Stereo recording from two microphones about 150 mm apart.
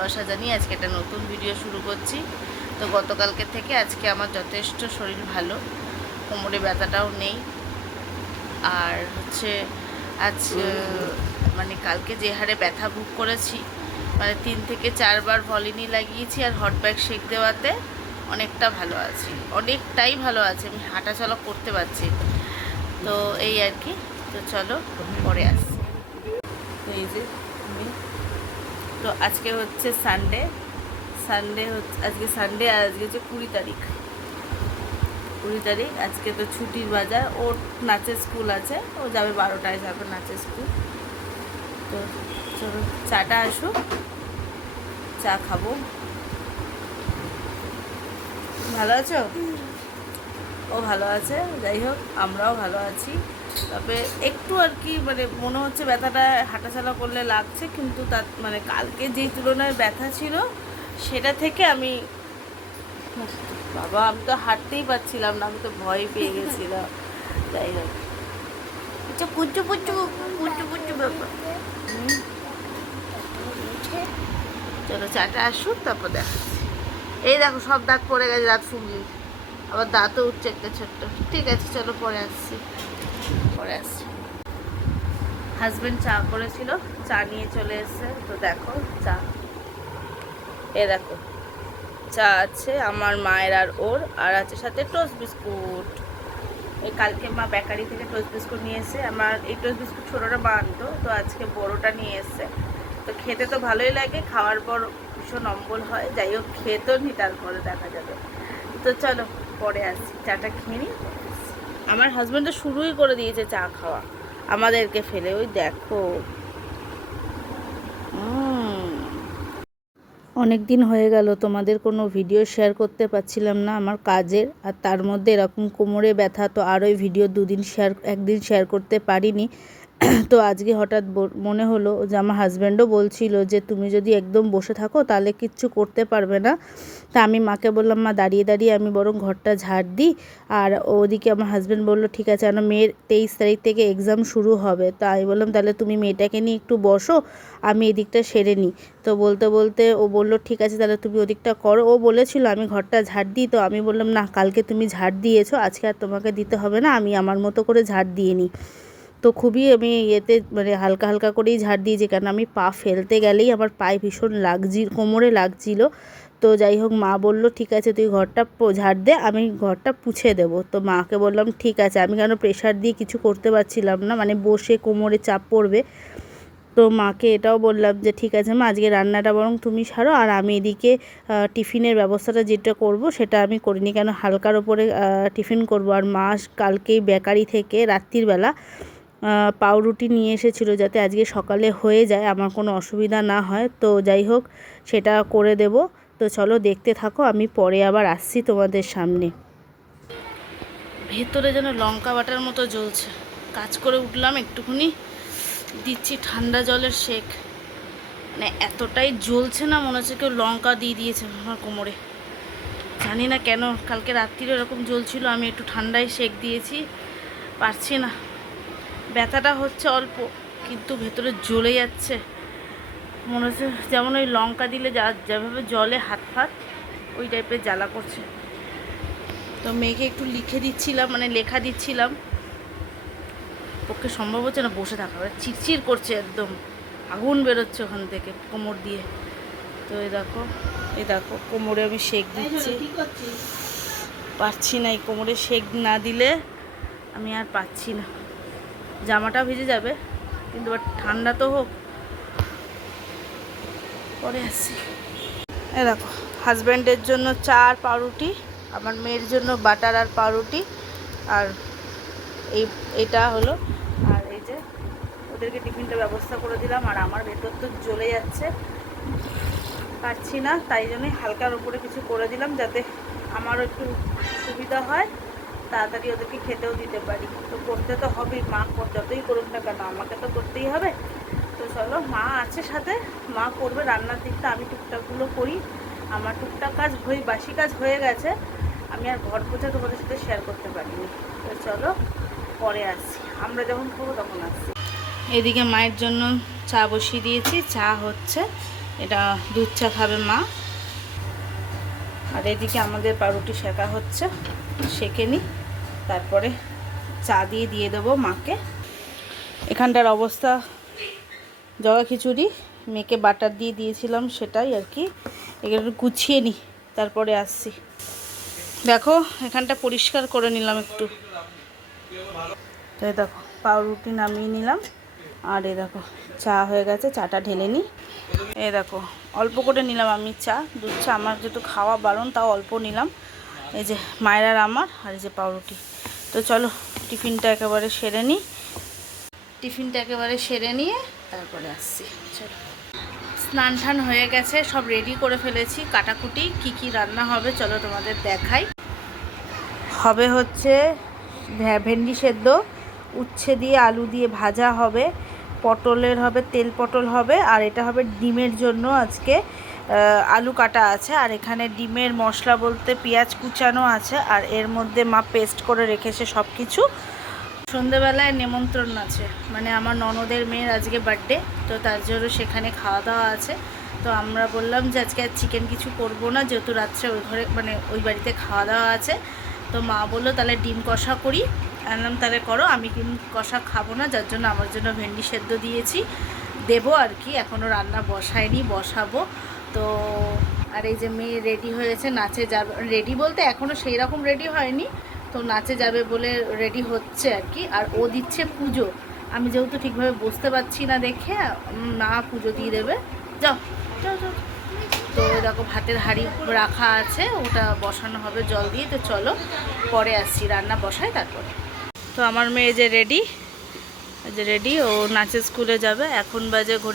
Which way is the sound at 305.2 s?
Centre (ahead or behind).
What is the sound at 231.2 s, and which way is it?
Speech, 5° right (ahead or behind).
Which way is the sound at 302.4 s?
Centre (ahead or behind).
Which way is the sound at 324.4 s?
15° right (ahead or behind).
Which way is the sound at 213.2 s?
Centre (ahead or behind).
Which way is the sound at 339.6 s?
Centre (ahead or behind).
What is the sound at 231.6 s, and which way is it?
Speech, 5° right (ahead or behind).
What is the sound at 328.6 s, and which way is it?
A woman's voice, centre (ahead or behind).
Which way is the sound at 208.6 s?
Centre (ahead or behind).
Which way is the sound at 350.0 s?
5° right (ahead or behind).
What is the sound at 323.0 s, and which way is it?
Speech, 20° right (ahead or behind).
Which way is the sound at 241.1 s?
15° right (ahead or behind).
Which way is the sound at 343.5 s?
5° left (ahead or behind).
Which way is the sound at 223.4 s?
10° left (ahead or behind).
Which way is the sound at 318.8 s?
5° left (ahead or behind).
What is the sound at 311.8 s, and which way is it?
A woman's voice, 30° right (ahead or behind).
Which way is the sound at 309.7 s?
5° right (ahead or behind).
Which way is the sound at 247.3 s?
10° left (ahead or behind).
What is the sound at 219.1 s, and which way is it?
Speech, centre (ahead or behind).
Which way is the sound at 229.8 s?
20° right (ahead or behind).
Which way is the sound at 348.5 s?
10° left (ahead or behind).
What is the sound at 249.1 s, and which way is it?
Speech, 5° left (ahead or behind).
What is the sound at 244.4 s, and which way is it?
Speech, 15° right (ahead or behind).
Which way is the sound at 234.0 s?
Centre (ahead or behind).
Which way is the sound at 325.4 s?
15° right (ahead or behind).